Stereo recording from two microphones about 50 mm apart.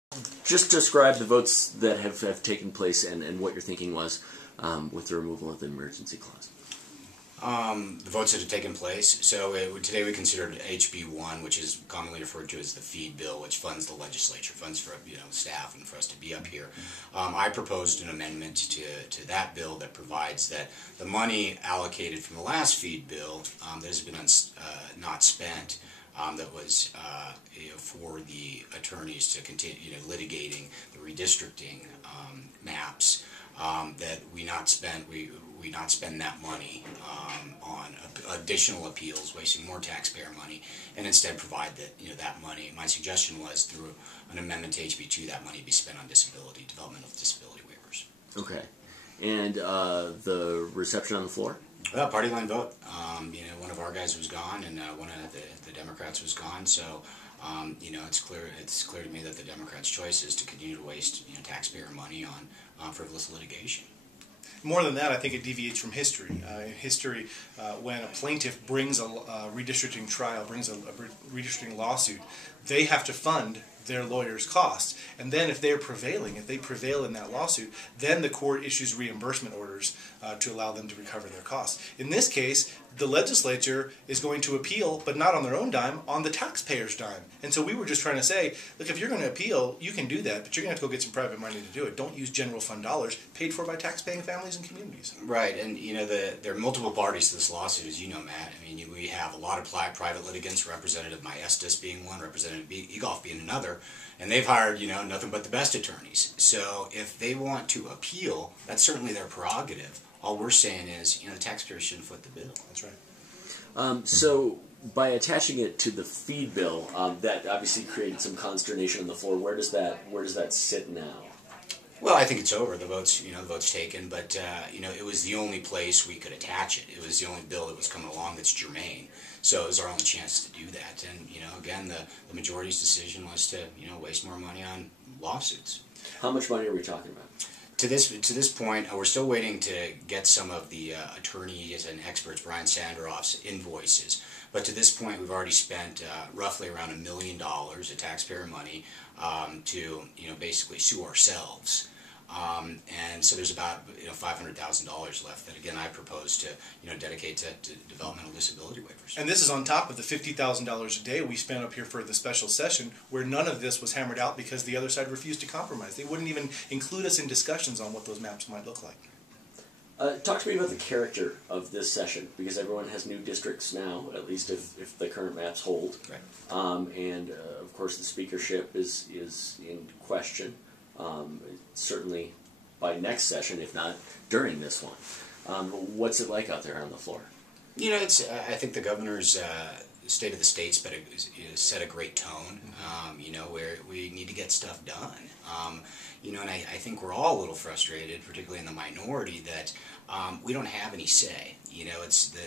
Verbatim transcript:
just describe the votes that have, have taken place and, and what your thinking was um, with the removal of the emergency clause. Um, the votes that have taken place. So it, today we considered H B one, which is commonly referred to as the feed bill, which funds the legislature, funds for you know staff and for us to be up here. Um, I proposed an amendment to to that bill that provides that the money allocated from the last feed bill um, that has been uh, not spent, um, that was uh, you know, for the attorneys to continue you know litigating the redistricting um, maps, um, that we not spend we. we not spend that money um, on additional appeals, wasting more taxpayer money, and instead provide that you know that money. My suggestion was through an amendment to H B two that money be spent on disability, development of disability waivers. Okay, and uh, the reception on the floor? Well, party line vote. Um, you know, one of our guys was gone, and uh, one of the, the Democrats was gone. So, um, you know, it's clear it's clear to me that the Democrats' choice is to continue to waste you know taxpayer money on um, frivolous litigation. More than that, I think it deviates from history. Uh, in history, uh, when a plaintiff brings a uh, redistricting trial, brings a, a redistricting lawsuit, they have to fund their lawyer's costs. And then if they're prevailing, if they prevail in that lawsuit, then the court issues reimbursement orders uh, to allow them to recover their costs. In this case, the legislature is going to appeal, but not on their own dime, on the taxpayer's dime. And so we were just trying to say, look, if you're going to appeal, you can do that, but you're going to have to go get some private money to do it. Don't use general fund dollars paid for by taxpaying families and communities. Right, and you know, the, there are multiple parties to this lawsuit, as you know, Matt. I mean, we have a lot of private litigants, Representative Maestas being one, Representative Egolf being another, and they've hired, you know, nothing but the best attorneys. So if they want to appeal, that's certainly their prerogative. All we're saying is, you know, the taxpayers shouldn't foot the bill. That's right. Um, so by attaching it to the feed bill, um, that obviously created some consternation on the floor. Where does that where does that sit now? Well, I think it's over. The vote's, you know, the vote's taken, but uh, you know, it was the only place we could attach it. It was the only bill that was coming along that's germane. So it was our only chance to do that. And you know, again, the, the majority's decision was to you know waste more money on lawsuits. How much money are we talking about? To this to this point, uh, we're still waiting to get some of the uh, attorneys and experts, Brian Sanderoff's invoices. But to this point, we've already spent uh, roughly around a million dollars of taxpayer money um, to you know basically sue ourselves. Um, and so there's about you know five hundred thousand dollars left that again I propose to you know dedicate to, to developmental disability waivers. And this is on top of the fifty thousand dollars a day we spent up here for the special session, where none of this was hammered out because the other side refused to compromise. They wouldn't even include us in discussions on what those maps might look like. Uh, talk to me about the character of this session, because everyone has new districts now, at least if, if the current maps hold. Right. Um, and uh, of course the speakership is is in question. Um, certainly by next session, if not during this one. Um, what's it like out there on the floor? You know, it's. Uh, I think the governor's uh, State of the State's but it, set a great tone. Um, you know, where we need to get stuff done. Um, you know, and I, I think we're all a little frustrated, particularly in the minority, that um, we don't have any say. You know, it's the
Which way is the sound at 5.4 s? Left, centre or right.
Right.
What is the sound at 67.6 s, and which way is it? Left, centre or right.
Speech, centre.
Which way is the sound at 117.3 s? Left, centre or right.
Right.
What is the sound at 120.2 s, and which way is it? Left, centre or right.
Speech, right.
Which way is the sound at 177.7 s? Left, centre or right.
Right.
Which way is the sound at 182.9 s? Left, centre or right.
Right.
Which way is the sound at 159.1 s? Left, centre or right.
Centre.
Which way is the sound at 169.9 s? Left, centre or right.
Right.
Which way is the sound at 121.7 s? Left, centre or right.
Centre.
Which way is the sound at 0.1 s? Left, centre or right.
Right.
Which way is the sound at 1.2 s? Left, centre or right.
Right.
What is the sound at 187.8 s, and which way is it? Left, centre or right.
Speech, centre.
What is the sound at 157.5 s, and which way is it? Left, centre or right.
Speech, centre.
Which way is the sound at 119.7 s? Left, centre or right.
Right.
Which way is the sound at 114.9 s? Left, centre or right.
Right.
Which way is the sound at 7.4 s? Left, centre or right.
Centre.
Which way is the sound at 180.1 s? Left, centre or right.
Right.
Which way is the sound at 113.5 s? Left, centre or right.
Right.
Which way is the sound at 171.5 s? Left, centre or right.
Right.